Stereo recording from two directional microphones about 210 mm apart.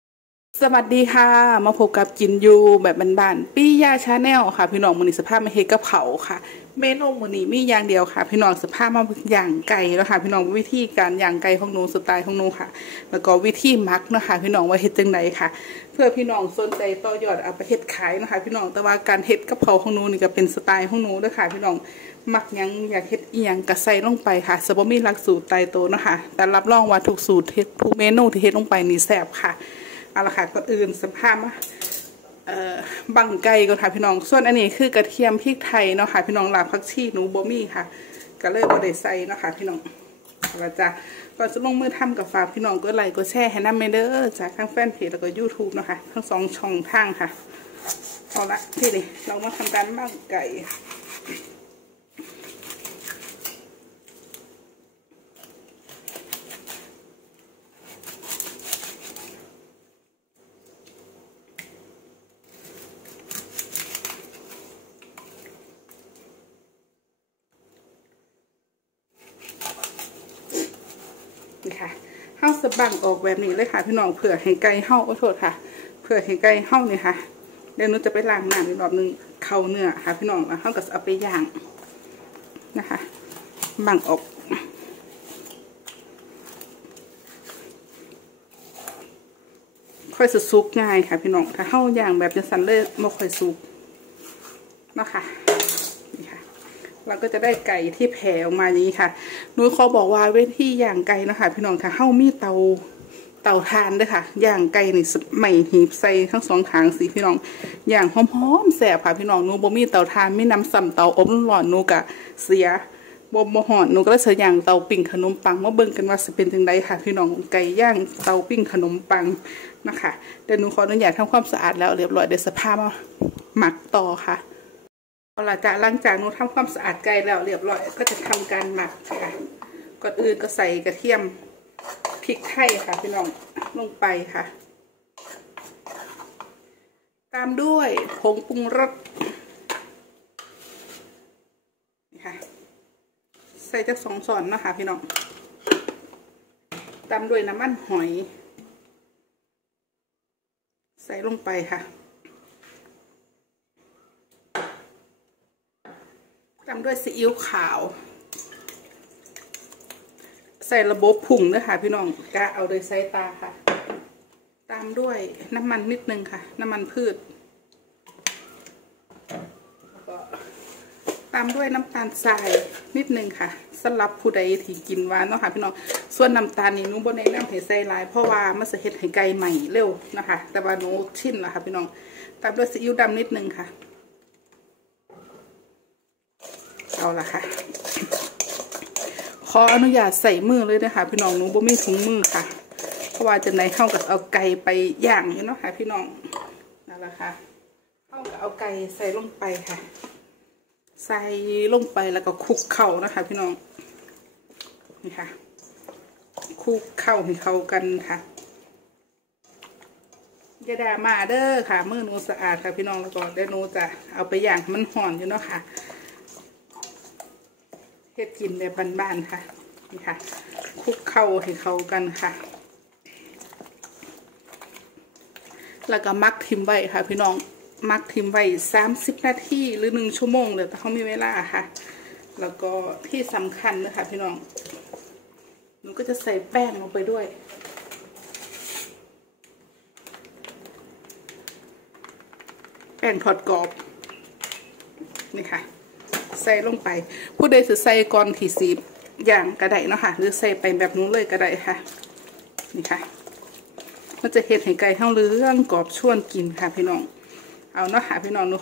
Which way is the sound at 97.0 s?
50° left (ahead or behind).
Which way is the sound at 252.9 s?
50° left (ahead or behind).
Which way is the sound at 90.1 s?
50° left (ahead or behind).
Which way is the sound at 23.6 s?
50° left (ahead or behind).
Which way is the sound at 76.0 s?
50° left (ahead or behind).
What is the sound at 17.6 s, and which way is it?
A woman's voice, 50° left (ahead or behind).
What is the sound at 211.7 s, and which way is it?
Speech, 50° left (ahead or behind).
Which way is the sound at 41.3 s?
50° left (ahead or behind).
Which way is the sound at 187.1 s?
50° left (ahead or behind).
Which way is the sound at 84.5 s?
55° left (ahead or behind).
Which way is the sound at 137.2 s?
50° left (ahead or behind).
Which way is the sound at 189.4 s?
50° left (ahead or behind).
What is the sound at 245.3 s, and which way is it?
A woman's voice, 55° left (ahead or behind).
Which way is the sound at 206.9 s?
50° left (ahead or behind).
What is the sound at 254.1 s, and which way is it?
A woman's voice, 55° left (ahead or behind).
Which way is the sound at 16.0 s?
45° left (ahead or behind).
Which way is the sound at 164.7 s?
55° left (ahead or behind).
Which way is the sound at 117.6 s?
50° left (ahead or behind).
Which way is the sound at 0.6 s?
45° left (ahead or behind).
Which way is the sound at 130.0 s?
50° left (ahead or behind).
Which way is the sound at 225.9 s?
55° left (ahead or behind).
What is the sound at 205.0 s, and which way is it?
Speech, 55° left (ahead or behind).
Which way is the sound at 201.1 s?
55° left (ahead or behind).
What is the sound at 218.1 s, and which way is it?
Speech, 40° left (ahead or behind).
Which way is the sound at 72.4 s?
50° left (ahead or behind).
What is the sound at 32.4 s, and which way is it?
A woman's voice, 55° left (ahead or behind).